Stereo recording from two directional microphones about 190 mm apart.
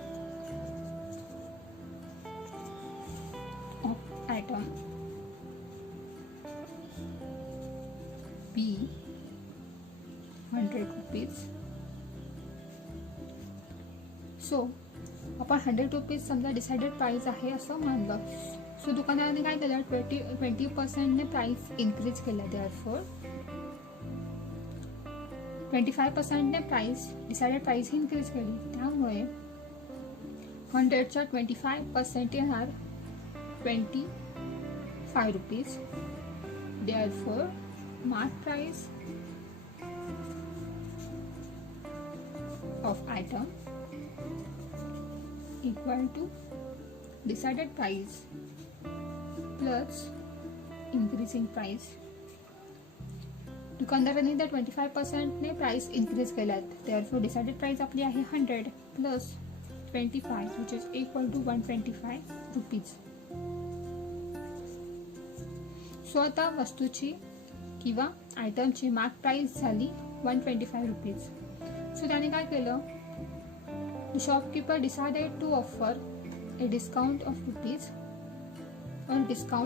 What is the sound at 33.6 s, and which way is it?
A woman's voice, 50° left (ahead or behind).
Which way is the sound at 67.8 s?
50° left (ahead or behind).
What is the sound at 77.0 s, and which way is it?
A woman's voice, 50° left (ahead or behind).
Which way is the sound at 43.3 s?
55° left (ahead or behind).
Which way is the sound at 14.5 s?
50° left (ahead or behind).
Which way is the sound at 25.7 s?
55° left (ahead or behind).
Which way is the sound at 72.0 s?
50° left (ahead or behind).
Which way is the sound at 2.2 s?
Centre (ahead or behind).